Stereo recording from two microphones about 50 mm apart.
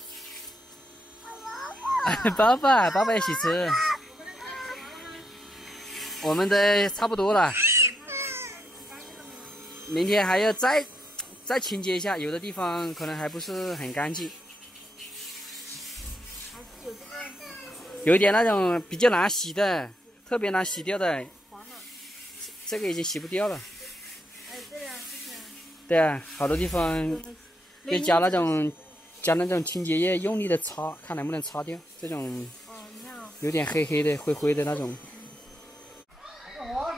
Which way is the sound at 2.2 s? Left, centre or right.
Centre.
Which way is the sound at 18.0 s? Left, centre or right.
Left.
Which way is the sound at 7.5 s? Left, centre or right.
Right.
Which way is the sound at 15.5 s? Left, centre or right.
Centre.